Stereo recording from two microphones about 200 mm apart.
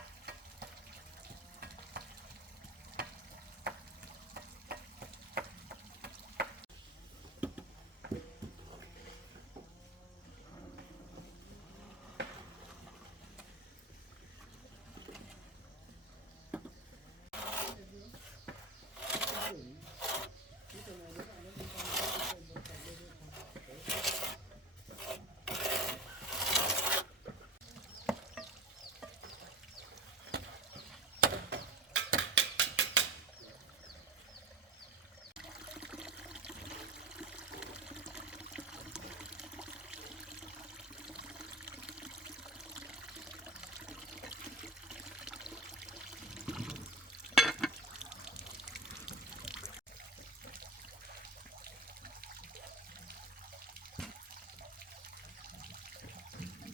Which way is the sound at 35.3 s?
5° right (ahead or behind).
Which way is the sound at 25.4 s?
Centre (ahead or behind).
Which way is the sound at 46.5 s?
5° right (ahead or behind).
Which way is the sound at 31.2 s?
65° right (ahead or behind).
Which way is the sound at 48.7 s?
5° right (ahead or behind).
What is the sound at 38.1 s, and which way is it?
Water, 5° right (ahead or behind).